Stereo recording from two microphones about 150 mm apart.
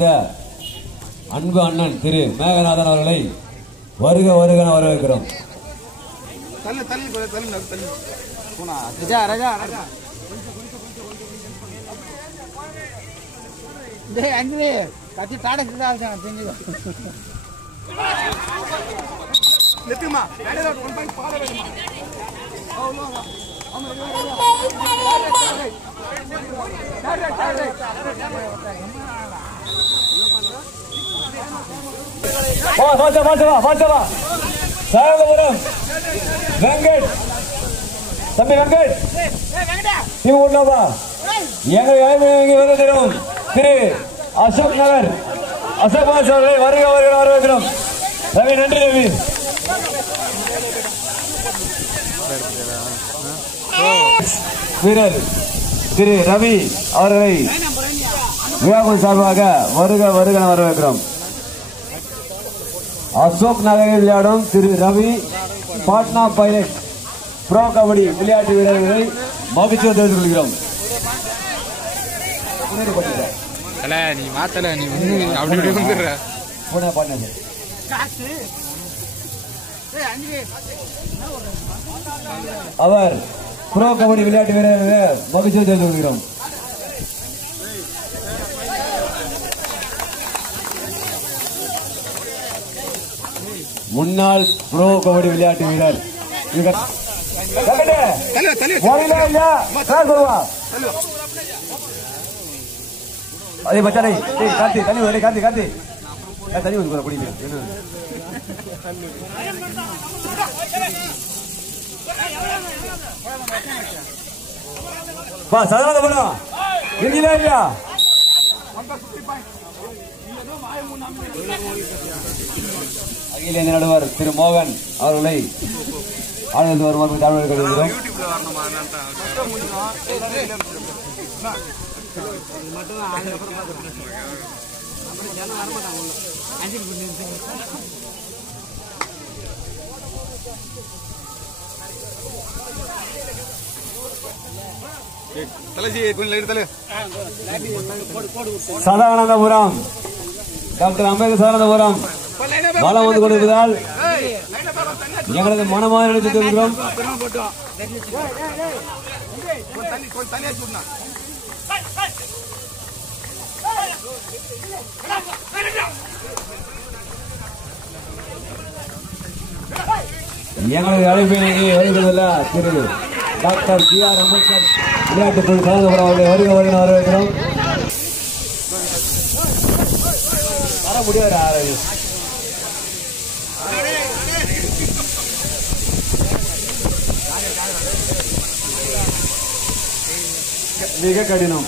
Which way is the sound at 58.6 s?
15° left (ahead or behind).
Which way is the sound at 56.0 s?
15° left (ahead or behind).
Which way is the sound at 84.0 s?
75° left (ahead or behind).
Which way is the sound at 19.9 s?
60° left (ahead or behind).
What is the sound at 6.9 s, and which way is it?
Speech, 20° left (ahead or behind).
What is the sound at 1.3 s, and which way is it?
A man's voice, 45° left (ahead or behind).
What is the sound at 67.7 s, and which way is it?
Speech, 25° left (ahead or behind).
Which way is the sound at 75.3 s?
Centre (ahead or behind).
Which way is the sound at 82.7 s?
90° left.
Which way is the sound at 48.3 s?
45° left (ahead or behind).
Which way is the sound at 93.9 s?
30° left (ahead or behind).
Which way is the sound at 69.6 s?
40° left (ahead or behind).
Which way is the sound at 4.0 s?
65° left (ahead or behind).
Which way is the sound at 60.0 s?
5° right (ahead or behind).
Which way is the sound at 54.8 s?
30° left (ahead or behind).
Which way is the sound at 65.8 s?
15° left (ahead or behind).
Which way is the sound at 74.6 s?
25° right (ahead or behind).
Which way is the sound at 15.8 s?
60° right (ahead or behind).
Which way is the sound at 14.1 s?
60° right (ahead or behind).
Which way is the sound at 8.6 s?
20° left (ahead or behind).